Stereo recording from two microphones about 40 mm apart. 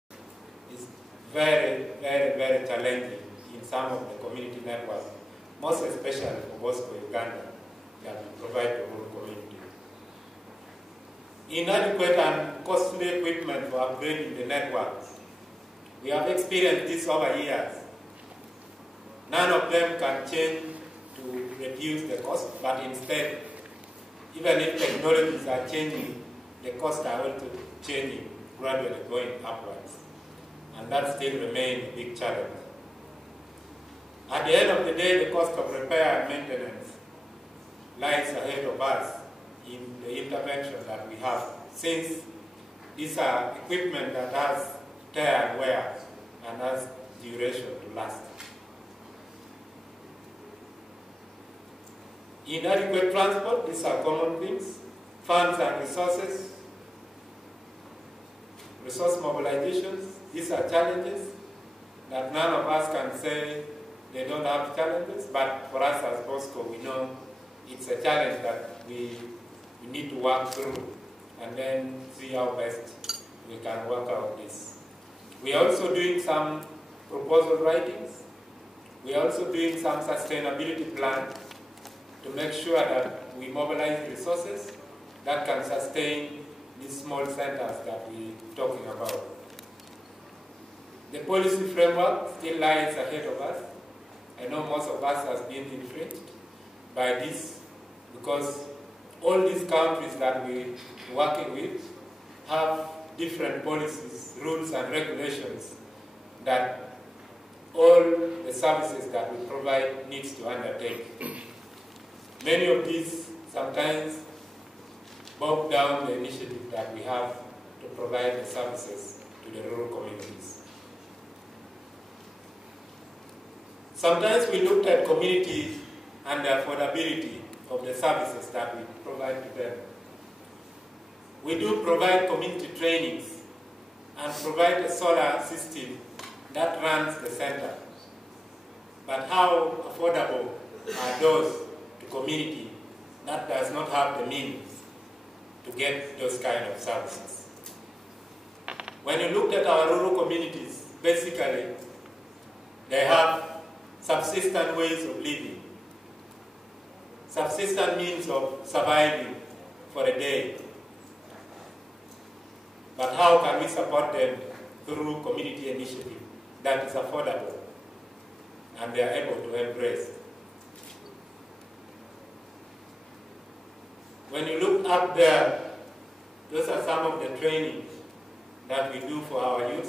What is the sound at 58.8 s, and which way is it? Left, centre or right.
A man's voice, centre.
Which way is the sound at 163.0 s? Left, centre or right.
Centre.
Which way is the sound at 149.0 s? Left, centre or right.
Centre.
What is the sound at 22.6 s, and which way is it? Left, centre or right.
A man's voice, centre.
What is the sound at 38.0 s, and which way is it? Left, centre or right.
A man's voice, centre.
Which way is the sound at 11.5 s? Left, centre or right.
Centre.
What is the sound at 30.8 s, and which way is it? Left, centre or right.
A man's voice, centre.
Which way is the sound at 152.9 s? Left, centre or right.
Centre.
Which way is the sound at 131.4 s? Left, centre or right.
Centre.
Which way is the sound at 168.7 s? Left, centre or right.
Centre.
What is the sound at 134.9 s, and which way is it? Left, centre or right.
Speech, centre.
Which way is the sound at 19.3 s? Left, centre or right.
Centre.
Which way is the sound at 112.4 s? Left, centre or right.
Centre.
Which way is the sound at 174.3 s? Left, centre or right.
Centre.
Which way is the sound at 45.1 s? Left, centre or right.
Centre.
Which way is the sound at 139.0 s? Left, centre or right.
Centre.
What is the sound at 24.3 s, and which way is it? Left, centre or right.
A man's voice, centre.